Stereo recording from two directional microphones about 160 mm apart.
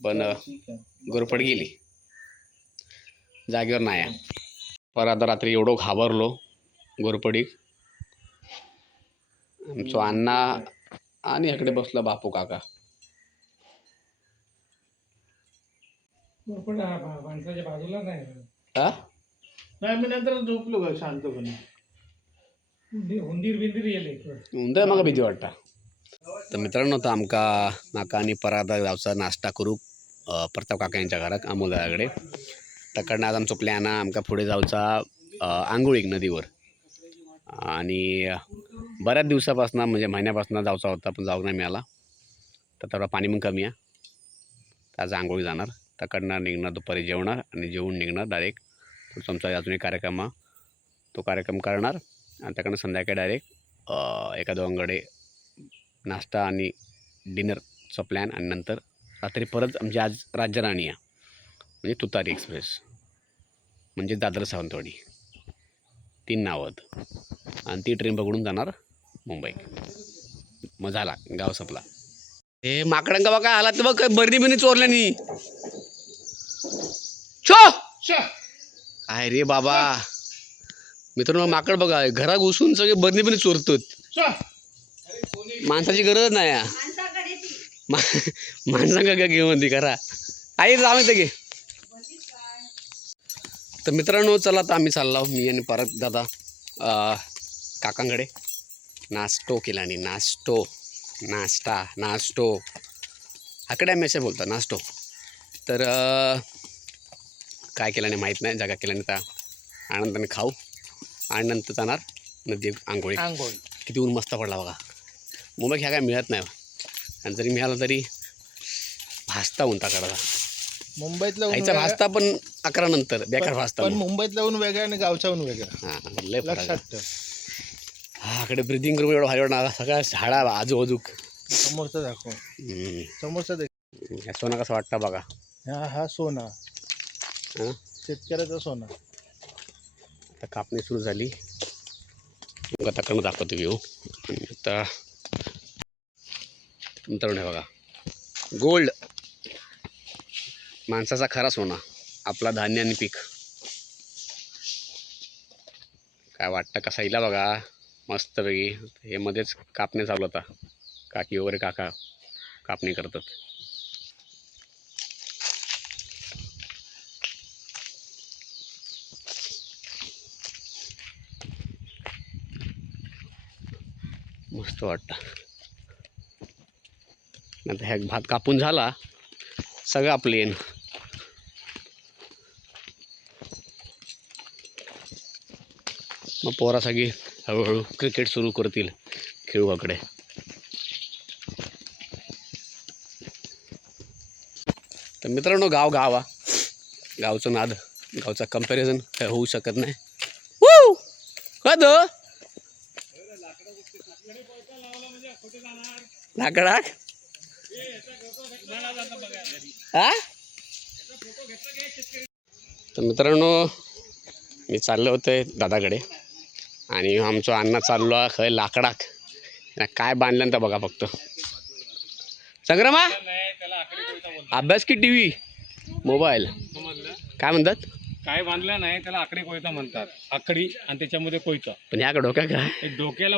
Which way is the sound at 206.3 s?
Centre (ahead or behind).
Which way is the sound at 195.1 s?
Centre (ahead or behind).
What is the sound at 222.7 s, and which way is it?
A man's voice, centre (ahead or behind).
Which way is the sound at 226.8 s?
20° right (ahead or behind).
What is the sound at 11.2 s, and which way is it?
Speech, 30° left (ahead or behind).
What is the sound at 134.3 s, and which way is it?
Speech, 5° left (ahead or behind).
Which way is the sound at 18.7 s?
30° left (ahead or behind).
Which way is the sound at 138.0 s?
25° left (ahead or behind).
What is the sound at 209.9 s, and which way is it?
Speech, 5° left (ahead or behind).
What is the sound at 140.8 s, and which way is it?
Speech, 15° left (ahead or behind).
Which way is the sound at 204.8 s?
45° left (ahead or behind).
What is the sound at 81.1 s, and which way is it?
A man's voice, 10° right (ahead or behind).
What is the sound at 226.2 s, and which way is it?
Speech, 25° right (ahead or behind).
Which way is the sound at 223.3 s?
60° right (ahead or behind).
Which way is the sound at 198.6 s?
5° left (ahead or behind).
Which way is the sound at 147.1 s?
5° right (ahead or behind).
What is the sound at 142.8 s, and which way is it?
Speech, 5° left (ahead or behind).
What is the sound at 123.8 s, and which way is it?
Speech, 40° right (ahead or behind).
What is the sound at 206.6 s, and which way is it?
Speech, 10° right (ahead or behind).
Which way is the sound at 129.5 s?
25° right (ahead or behind).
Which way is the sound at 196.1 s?
10° right (ahead or behind).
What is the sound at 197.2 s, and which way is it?
Speech, 10° right (ahead or behind).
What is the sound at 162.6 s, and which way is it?
Speech, 5° right (ahead or behind).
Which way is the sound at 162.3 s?
10° right (ahead or behind).